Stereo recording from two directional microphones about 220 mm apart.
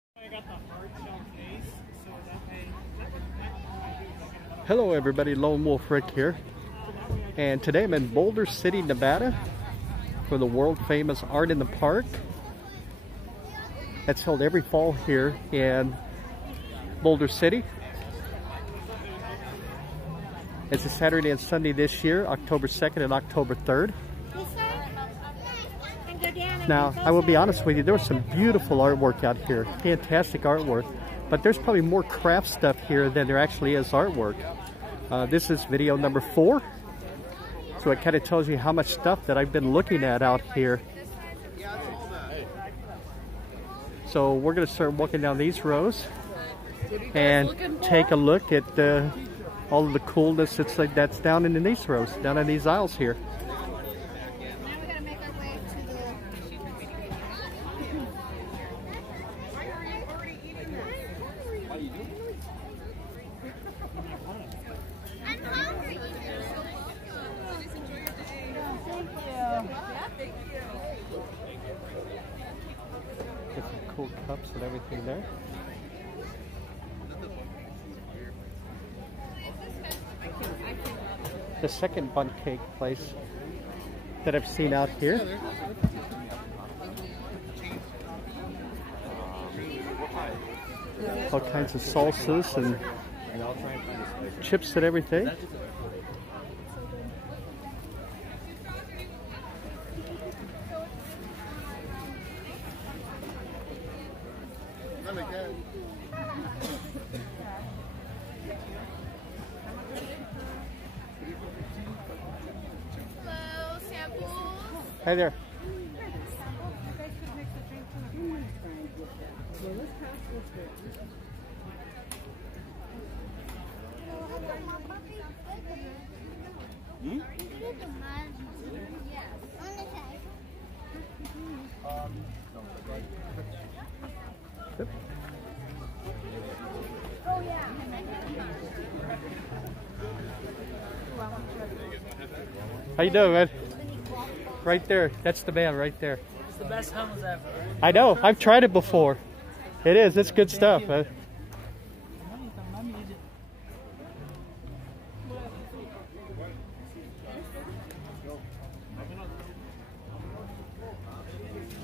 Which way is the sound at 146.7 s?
Centre (ahead or behind).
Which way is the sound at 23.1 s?
10° left (ahead or behind).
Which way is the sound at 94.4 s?
5° left (ahead or behind).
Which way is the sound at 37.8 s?
10° left (ahead or behind).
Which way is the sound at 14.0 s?
10° left (ahead or behind).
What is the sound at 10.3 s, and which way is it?
Speech, 5° left (ahead or behind).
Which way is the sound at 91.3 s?
15° left (ahead or behind).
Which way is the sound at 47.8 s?
10° left (ahead or behind).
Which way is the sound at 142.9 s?
5° right (ahead or behind).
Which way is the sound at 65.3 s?
50° left (ahead or behind).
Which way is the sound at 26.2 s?
30° left (ahead or behind).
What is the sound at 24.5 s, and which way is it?
Vehicle, 30° left (ahead or behind).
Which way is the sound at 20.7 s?
10° left (ahead or behind).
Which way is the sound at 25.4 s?
50° left (ahead or behind).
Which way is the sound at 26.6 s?
10° left (ahead or behind).